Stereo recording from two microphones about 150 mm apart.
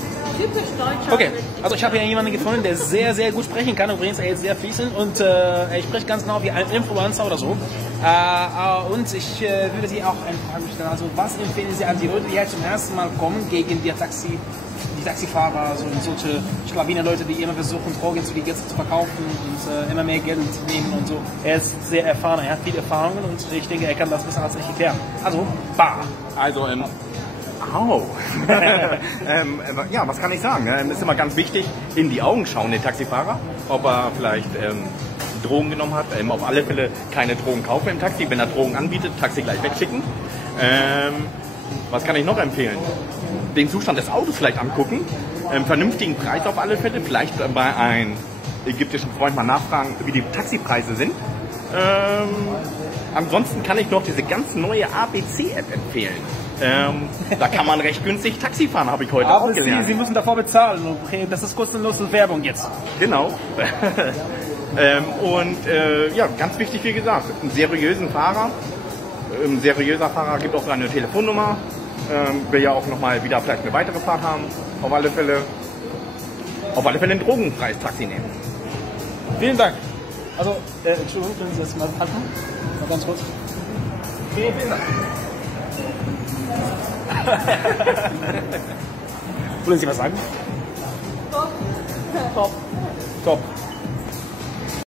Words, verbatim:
Okay, also ich habe hier jemanden gefunden, der sehr, sehr gut sprechen kann. Übrigens, er ist sehr fließend und äh, er spricht ganz genau wie ein Influencer oder so. Äh, und ich äh, würde Sie auch eine Frage stellen. Also, was empfehlen Sie an die Leute, die hier zum ersten Mal kommen, gegen die, Taxi, die Taxifahrer, also solche Schlawiner-Leute, die immer versuchen, Drogen zu die Gäste zu verkaufen und äh, immer mehr Geld zu nehmen und so. Er ist sehr erfahren, er hat viele Erfahrungen und ich denke, er kann das besser als ich erklären. Also, bah! Also, ähm, Au. ähm, ja, was kann ich sagen? Es ist immer ganz wichtig, in die Augen schauen, den Taxifahrer, ob er vielleicht ähm, Drogen genommen hat. Ähm, auf alle Fälle keine Drogen kaufen im Taxi. Wenn er Drogen anbietet, Taxi gleich wegschicken. Ähm, was kann ich noch empfehlen? Den Zustand des Autos vielleicht angucken. Ähm, vernünftigen Preis auf alle Fälle. Vielleicht bei einem ägyptischen Freund mal nachfragen, wie die Taxipreise sind. Ähm, ansonsten kann ich noch diese ganz neue A B C-App empfehlen. Ähm, da kann man recht günstig Taxi fahren, habe ich heute Aber auch gelernt. Sie, Sie müssen davor bezahlen. Okay, das ist kostenlose Werbung jetzt. Genau. ähm, und äh, ja, ganz wichtig, wie gesagt, einen seriösen Fahrer. Ein seriöser Fahrer gibt auch seine Telefonnummer. Ähm, will ja auch nochmal wieder vielleicht eine weitere Fahrt haben. Auf alle Fälle, auf alle Fälle ein drogenfreies Taxi nehmen. Vielen Dank. Also, äh, Entschuldigung, können Sie das mal packen? Mal ganz kurz. Vielen, vielen Dank. Wollen Sie was sagen? Top. Top. Top.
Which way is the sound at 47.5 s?
Centre (ahead or behind).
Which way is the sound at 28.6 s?
20° left (ahead or behind).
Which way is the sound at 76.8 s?
10° left (ahead or behind).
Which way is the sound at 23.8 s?
10° right (ahead or behind).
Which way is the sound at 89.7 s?
20° left (ahead or behind).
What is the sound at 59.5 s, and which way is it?
Speech, 10° left (ahead or behind).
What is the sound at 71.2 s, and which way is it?
Speech, 15° left (ahead or behind).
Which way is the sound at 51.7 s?
5° left (ahead or behind).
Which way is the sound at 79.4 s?
Centre (ahead or behind).